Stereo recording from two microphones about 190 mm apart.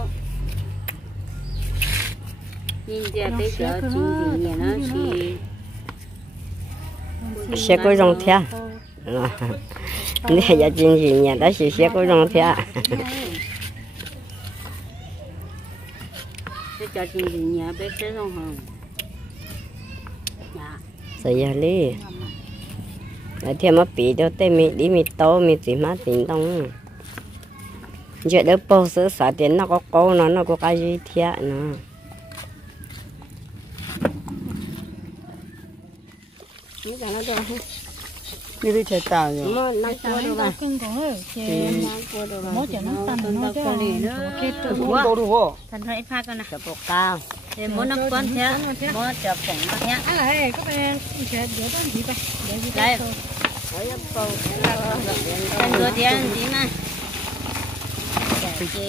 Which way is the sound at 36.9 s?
30° left (ahead or behind).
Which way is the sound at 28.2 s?
5° right (ahead or behind).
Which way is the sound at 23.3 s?
5° right (ahead or behind).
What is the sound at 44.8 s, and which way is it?
Speech, 10° right (ahead or behind).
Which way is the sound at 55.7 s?
5° left (ahead or behind).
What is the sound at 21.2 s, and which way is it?
Speech, 5° right (ahead or behind).